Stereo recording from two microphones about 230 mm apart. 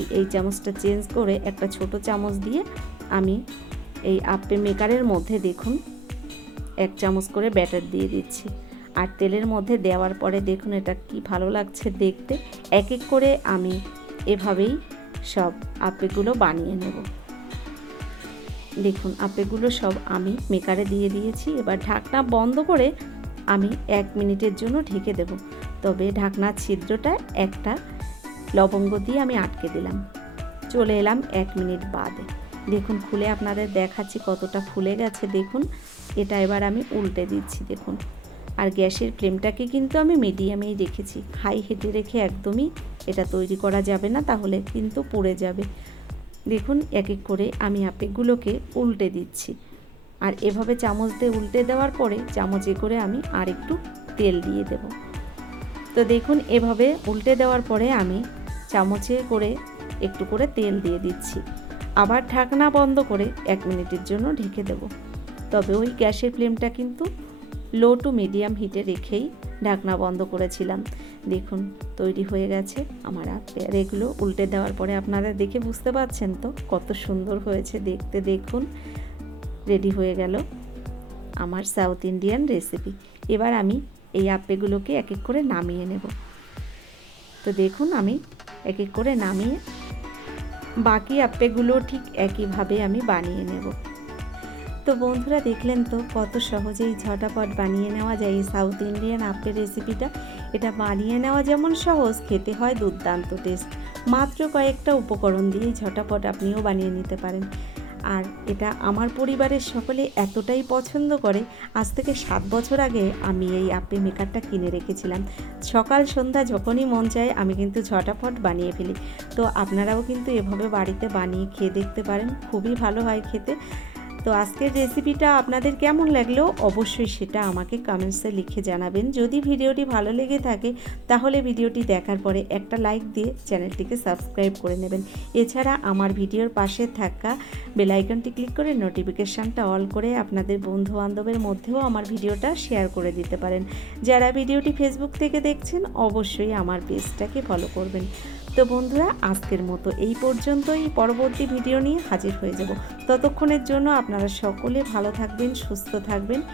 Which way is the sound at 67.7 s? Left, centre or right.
Right.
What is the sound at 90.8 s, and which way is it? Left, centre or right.
Speech, right.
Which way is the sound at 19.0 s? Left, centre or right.
Right.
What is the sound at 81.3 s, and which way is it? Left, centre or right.
A woman's voice, right.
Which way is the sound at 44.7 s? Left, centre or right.
Right.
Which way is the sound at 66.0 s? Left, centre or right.
Right.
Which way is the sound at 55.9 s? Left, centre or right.
Right.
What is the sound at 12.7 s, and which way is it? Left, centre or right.
Speech, right.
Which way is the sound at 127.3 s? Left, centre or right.
Right.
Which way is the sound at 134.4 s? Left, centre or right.
Right.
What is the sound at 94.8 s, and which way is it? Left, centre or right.
Speech, right.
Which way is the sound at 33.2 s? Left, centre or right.
Right.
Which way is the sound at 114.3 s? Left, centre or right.
Centre.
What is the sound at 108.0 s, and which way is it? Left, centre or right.
Speech, right.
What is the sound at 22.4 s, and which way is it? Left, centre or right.
Speech, right.